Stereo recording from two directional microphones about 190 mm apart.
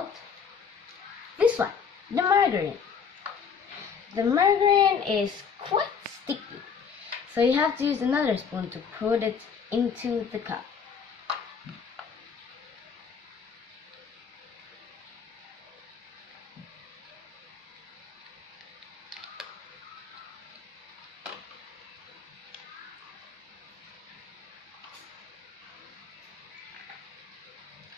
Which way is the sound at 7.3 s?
10° right (ahead or behind).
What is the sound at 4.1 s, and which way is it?
A woman's voice, 15° right (ahead or behind).